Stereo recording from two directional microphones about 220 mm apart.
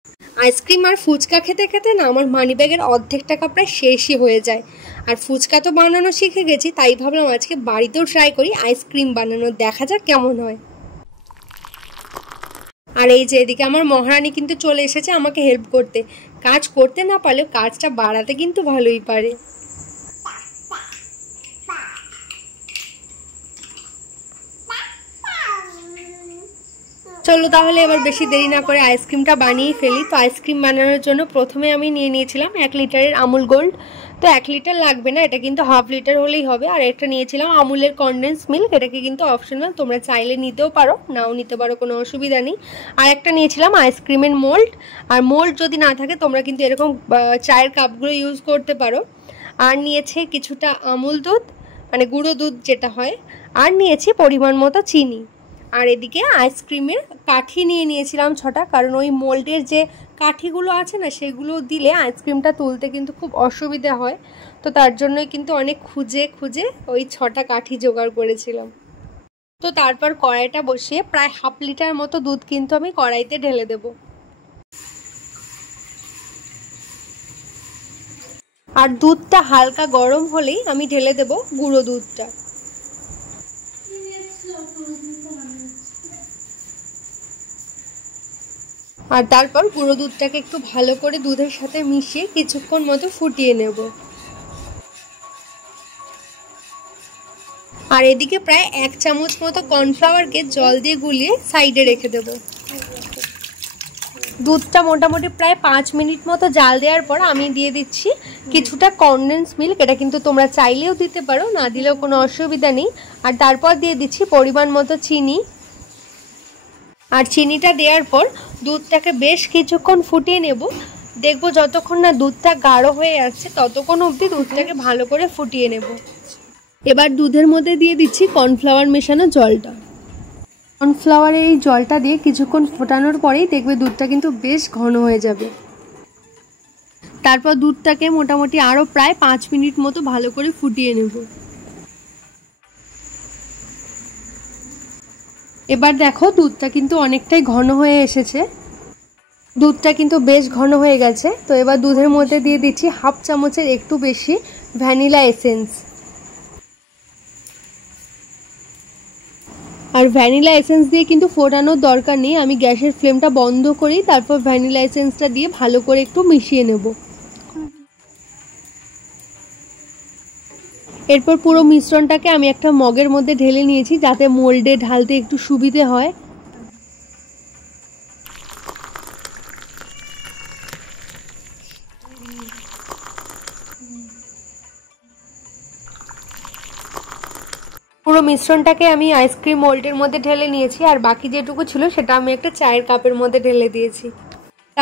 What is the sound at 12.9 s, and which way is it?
A woman's voice, 40° left (ahead or behind).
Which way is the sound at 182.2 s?
Centre (ahead or behind).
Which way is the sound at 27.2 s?
35° left (ahead or behind).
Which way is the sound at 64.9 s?
20° left (ahead or behind).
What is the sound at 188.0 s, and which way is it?
A woman's voice, 30° left (ahead or behind).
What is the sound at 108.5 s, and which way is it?
Speech, 25° left (ahead or behind).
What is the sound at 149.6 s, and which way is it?
A woman's voice, 25° left (ahead or behind).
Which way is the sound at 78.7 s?
30° left (ahead or behind).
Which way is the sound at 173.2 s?
25° left (ahead or behind).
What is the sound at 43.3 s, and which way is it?
A woman's voice, 30° left (ahead or behind).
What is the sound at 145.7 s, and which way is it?
A woman's voice, 25° left (ahead or behind).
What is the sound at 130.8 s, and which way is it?
Speech, 20° left (ahead or behind).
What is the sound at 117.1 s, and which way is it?
Speech, 40° left (ahead or behind).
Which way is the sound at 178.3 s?
Centre (ahead or behind).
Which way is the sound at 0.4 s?
45° left (ahead or behind).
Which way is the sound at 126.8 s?
35° left (ahead or behind).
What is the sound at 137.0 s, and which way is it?
Speech, 40° left (ahead or behind).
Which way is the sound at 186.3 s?
Centre (ahead or behind).